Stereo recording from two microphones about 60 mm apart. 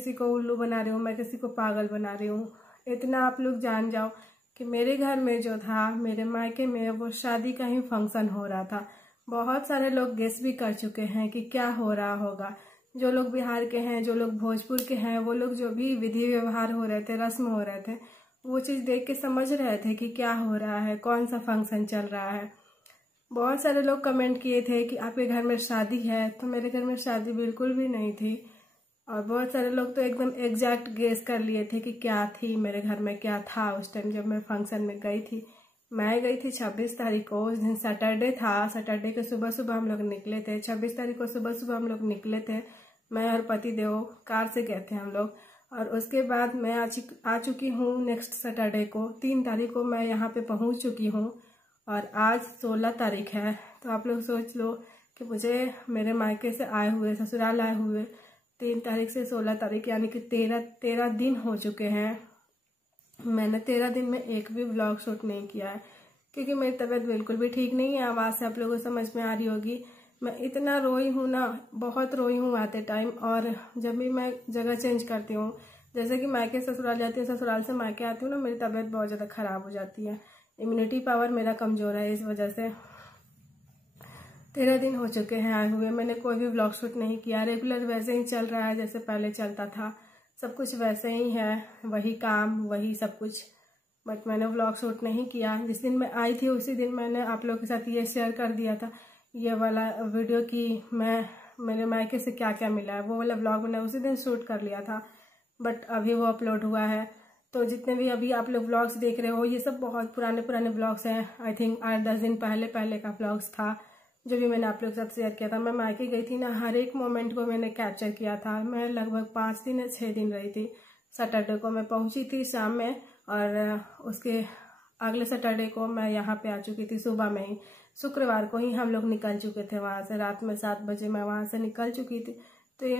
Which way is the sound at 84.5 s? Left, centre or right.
Left.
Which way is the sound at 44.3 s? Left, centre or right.
Left.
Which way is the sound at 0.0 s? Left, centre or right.
Left.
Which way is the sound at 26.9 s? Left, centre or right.
Left.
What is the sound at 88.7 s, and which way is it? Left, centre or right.
Speech, left.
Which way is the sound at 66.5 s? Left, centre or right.
Left.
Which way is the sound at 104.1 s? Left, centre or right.
Left.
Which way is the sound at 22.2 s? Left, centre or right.
Left.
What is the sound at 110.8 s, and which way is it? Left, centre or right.
A woman's voice, left.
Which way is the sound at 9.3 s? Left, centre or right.
Left.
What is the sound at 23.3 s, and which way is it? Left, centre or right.
A woman's voice, left.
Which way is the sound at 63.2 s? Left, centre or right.
Left.